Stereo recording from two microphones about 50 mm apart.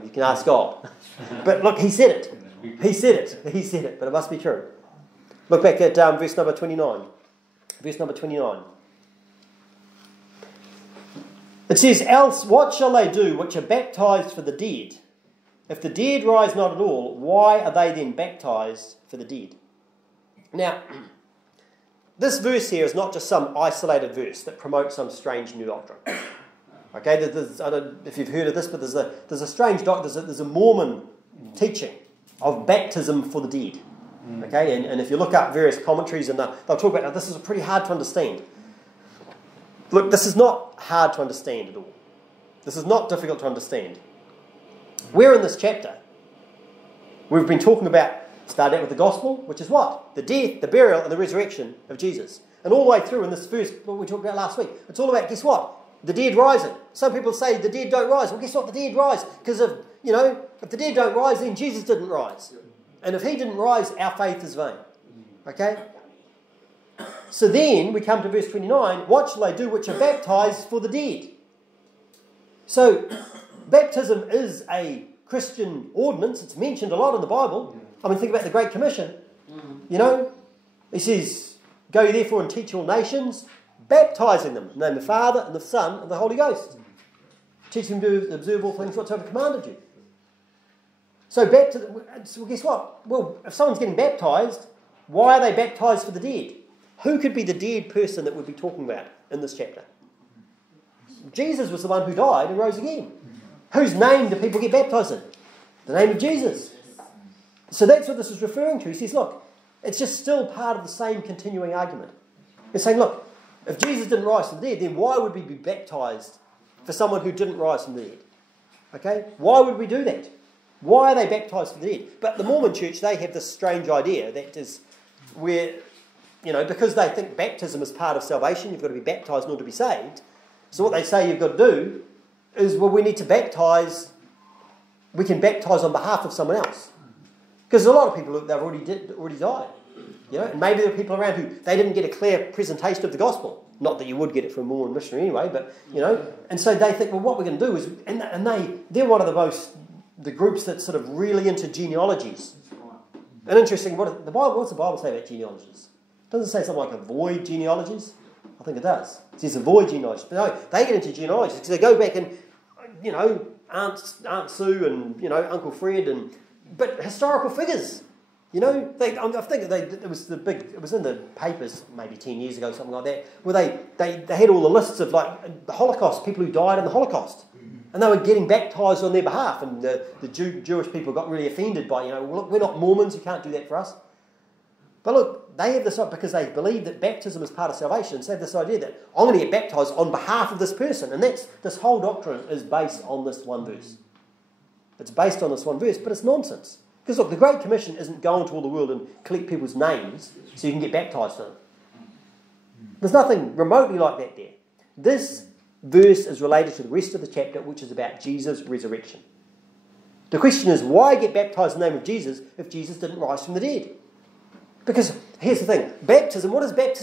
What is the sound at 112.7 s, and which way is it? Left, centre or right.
Speech, right.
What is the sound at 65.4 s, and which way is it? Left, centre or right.
Speech, centre.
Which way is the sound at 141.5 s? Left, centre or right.
Centre.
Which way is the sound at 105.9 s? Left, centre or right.
Right.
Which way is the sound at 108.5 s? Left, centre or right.
Right.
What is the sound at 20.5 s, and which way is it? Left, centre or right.
Speech, centre.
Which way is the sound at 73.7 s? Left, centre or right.
Right.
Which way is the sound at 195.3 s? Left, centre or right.
Centre.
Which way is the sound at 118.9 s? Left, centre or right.
Centre.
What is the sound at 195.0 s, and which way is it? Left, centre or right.
A man's voice, centre.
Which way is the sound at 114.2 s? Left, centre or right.
Centre.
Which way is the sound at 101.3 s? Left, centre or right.
Centre.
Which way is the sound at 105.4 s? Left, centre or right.
Centre.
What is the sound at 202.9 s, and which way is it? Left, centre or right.
A woman's voice, centre.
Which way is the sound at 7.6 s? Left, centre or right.
Right.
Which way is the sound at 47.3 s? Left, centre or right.
Right.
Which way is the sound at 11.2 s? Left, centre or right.
Right.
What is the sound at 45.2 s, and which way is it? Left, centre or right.
Speech, centre.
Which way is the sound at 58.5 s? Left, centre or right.
Right.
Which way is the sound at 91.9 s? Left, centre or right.
Centre.